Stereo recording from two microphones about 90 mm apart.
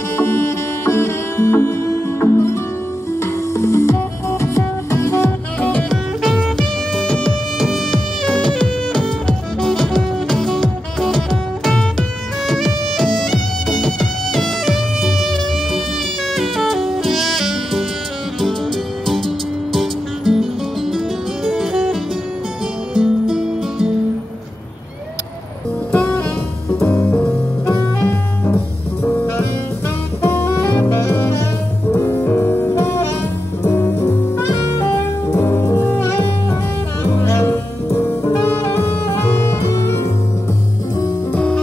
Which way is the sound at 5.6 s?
15° left (ahead or behind).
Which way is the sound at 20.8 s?
Centre (ahead or behind).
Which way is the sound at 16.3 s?
Centre (ahead or behind).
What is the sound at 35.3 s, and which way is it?
Music, 30° left (ahead or behind).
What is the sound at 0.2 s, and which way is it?
Music, 25° left (ahead or behind).